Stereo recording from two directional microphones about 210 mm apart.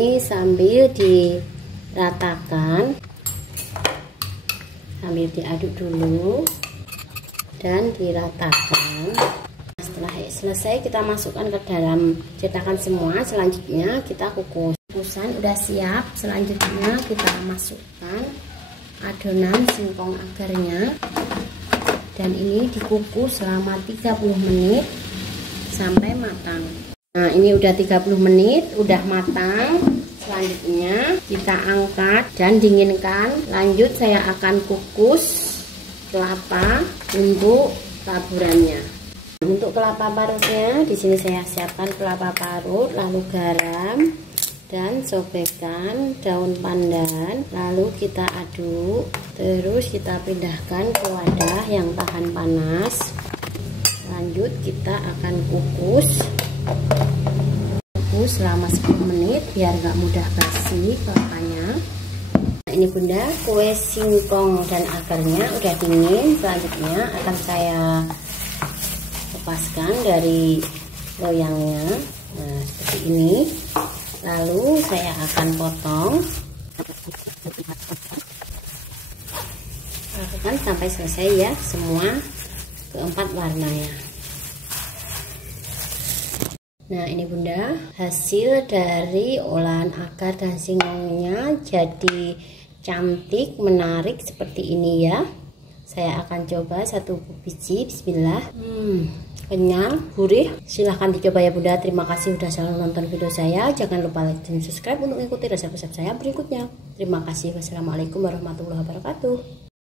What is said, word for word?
Sambil diratakan, sambil diaduk dulu dan diratakan. Setelah selesai kita masukkan ke dalam cetakan semua. Selanjutnya kita kukus. Kukusan udah siap. Selanjutnya kita masukkan adonan singkong agarnya, dan ini dikukus selama tiga puluh menit sampai matang. Nah, ini udah tiga puluh menit, udah matang. Selanjutnya kita angkat dan dinginkan. Lanjut saya akan kukus kelapa untuk taburannya. Untuk kelapa parutnya, di sini saya siapkan kelapa parut, lalu garam dan sobekan daun pandan. Lalu kita aduk, terus kita pindahkan ke wadah yang tahan panas. Lanjut kita akan kukus kukus selama sepuluh menit biar gak mudah basi kelapanya. Nah, ini bunda, kue singkong dan agarnya udah dingin. Selanjutnya akan saya lepaskan dari loyangnya. Nah, seperti ini. Lalu saya akan potong, lakukan sampai selesai ya semua keempat warnanya. Nah, ini bunda, hasil dari olahan agar dan singkongnya jadi cantik, menarik seperti ini ya. Saya akan coba satu biji. Bismillah. Hmm, kenyal, gurih. Silahkan dicoba ya bunda. Terima kasih sudah selalu nonton video saya. Jangan lupa like dan subscribe untuk mengikuti resep-resep saya berikutnya. Terima kasih. Wassalamualaikum warahmatullahi wabarakatuh.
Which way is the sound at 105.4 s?
35° right (ahead or behind).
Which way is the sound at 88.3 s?
40° right (ahead or behind).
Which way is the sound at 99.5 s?
30° right (ahead or behind).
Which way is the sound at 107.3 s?
30° right (ahead or behind).